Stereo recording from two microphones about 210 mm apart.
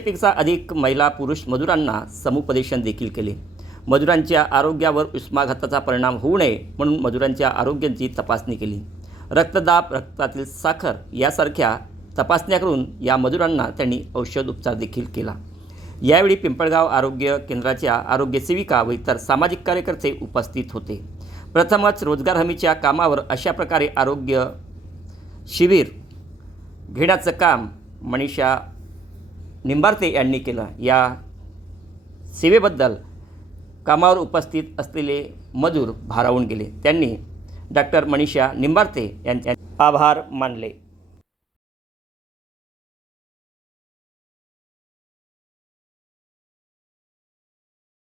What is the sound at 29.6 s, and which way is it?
Speech, 15° left (ahead or behind).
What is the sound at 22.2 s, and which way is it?
Speech, 15° left (ahead or behind).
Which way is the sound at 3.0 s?
15° left (ahead or behind).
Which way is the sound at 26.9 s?
15° left (ahead or behind).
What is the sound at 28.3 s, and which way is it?
Speech, 15° left (ahead or behind).